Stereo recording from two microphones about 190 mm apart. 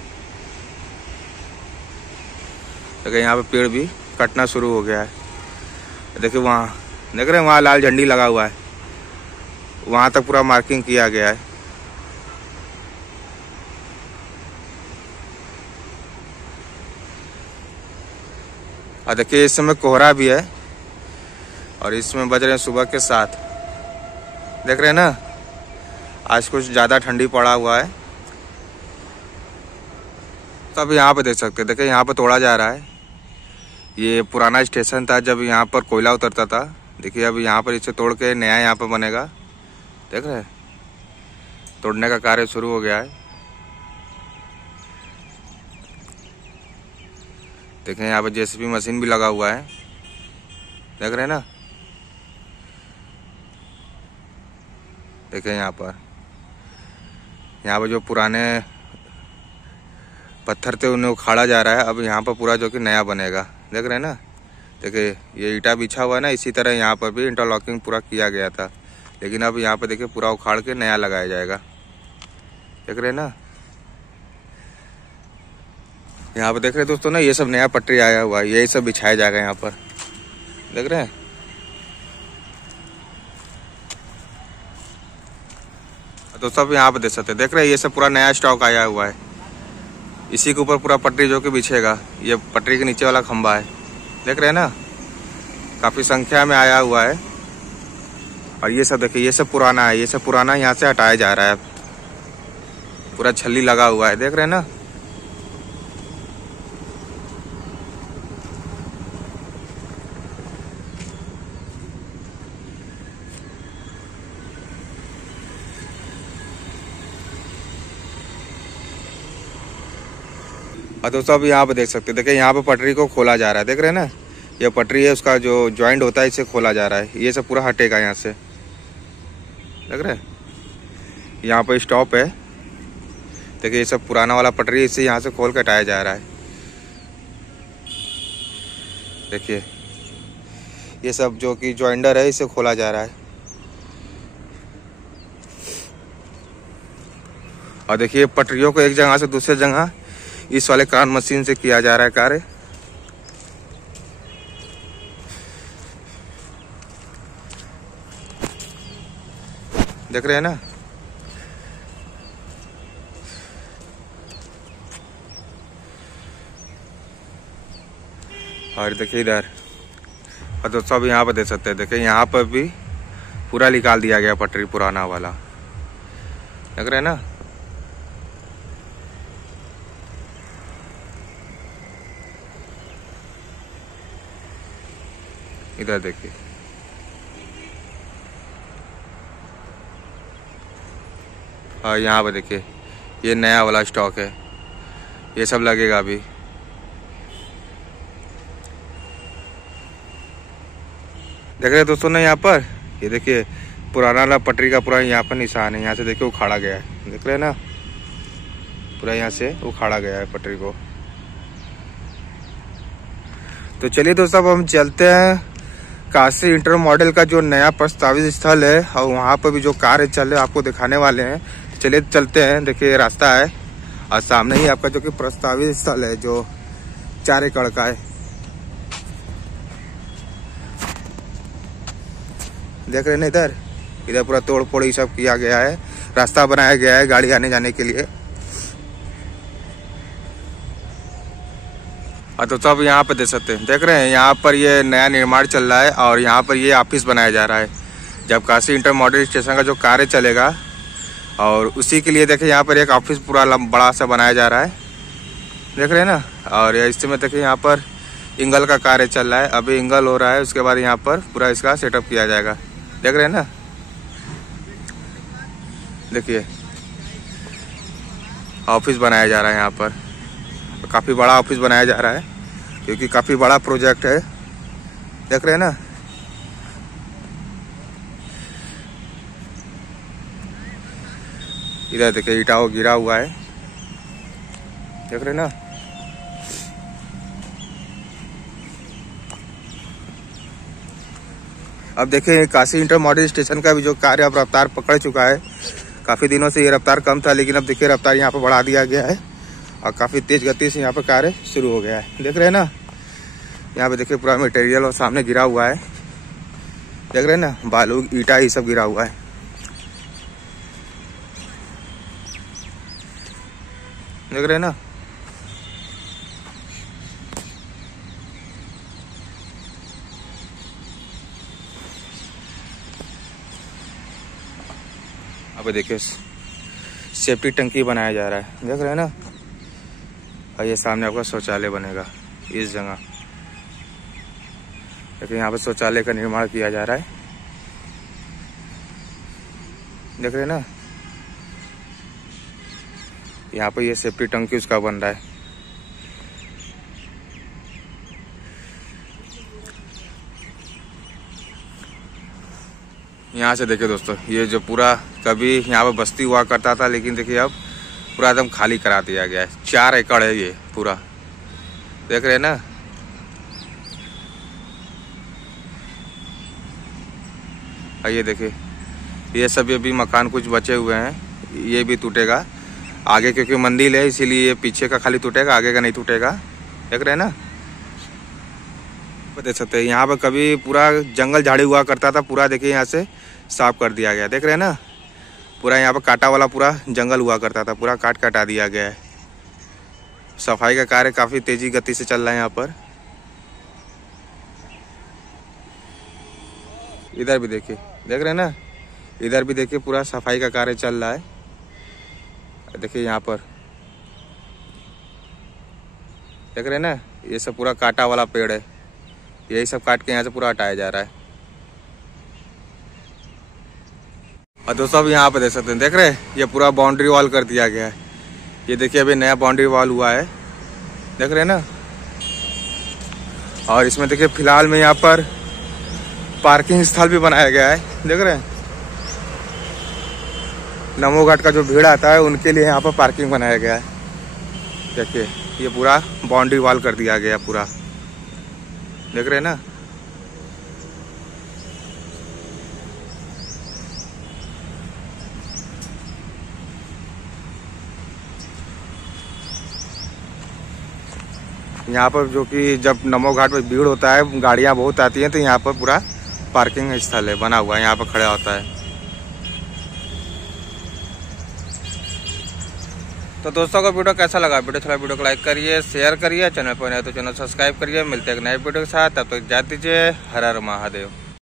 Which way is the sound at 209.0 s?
5° left (ahead or behind).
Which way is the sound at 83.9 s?
5° left (ahead or behind).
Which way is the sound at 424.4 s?
10° left (ahead or behind).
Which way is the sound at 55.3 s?
5° left (ahead or behind).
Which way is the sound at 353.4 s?
5° left (ahead or behind).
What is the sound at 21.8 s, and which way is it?
Speech, centre (ahead or behind).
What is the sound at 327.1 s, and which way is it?
Speech, 5° left (ahead or behind).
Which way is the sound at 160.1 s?
5° left (ahead or behind).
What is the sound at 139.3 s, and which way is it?
Speech, centre (ahead or behind).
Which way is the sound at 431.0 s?
15° left (ahead or behind).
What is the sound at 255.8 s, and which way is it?
Speech, 5° left (ahead or behind).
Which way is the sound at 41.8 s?
5° left (ahead or behind).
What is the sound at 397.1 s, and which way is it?
Speech, 5° left (ahead or behind).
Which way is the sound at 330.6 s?
10° left (ahead or behind).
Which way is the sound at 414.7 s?
10° right (ahead or behind).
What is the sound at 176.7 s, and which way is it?
Speech, 5° left (ahead or behind).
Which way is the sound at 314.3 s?
5° left (ahead or behind).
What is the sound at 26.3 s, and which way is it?
Speech, centre (ahead or behind).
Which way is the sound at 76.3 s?
Centre (ahead or behind).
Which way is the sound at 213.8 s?
10° left (ahead or behind).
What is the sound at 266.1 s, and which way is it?
Speech, 5° left (ahead or behind).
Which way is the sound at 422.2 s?
55° left (ahead or behind).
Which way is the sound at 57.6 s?
5° left (ahead or behind).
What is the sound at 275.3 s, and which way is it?
Speech, 15° left (ahead or behind).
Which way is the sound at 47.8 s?
5° left (ahead or behind).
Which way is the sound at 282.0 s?
10° left (ahead or behind).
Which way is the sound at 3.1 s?
5° left (ahead or behind).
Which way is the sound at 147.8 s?
5° left (ahead or behind).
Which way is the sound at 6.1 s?
5° left (ahead or behind).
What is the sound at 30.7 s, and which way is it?
Speech, 5° left (ahead or behind).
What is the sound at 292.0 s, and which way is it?
Speech, 15° left (ahead or behind).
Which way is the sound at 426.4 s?
5° left (ahead or behind).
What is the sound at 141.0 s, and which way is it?
Speech, centre (ahead or behind).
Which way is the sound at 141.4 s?
Centre (ahead or behind).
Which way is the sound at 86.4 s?
Centre (ahead or behind).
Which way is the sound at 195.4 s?
5° left (ahead or behind).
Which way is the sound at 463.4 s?
5° left (ahead or behind).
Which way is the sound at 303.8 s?
20° left (ahead or behind).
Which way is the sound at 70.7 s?
5° left (ahead or behind).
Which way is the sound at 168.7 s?
10° left (ahead or behind).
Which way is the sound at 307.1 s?
20° left (ahead or behind).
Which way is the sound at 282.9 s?
10° left (ahead or behind).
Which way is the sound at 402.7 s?
5° left (ahead or behind).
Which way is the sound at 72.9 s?
5° left (ahead or behind).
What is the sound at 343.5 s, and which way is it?
Speech, 15° left (ahead or behind).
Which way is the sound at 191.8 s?
10° left (ahead or behind).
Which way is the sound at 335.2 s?
10° left (ahead or behind).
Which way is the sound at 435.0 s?
5° left (ahead or behind).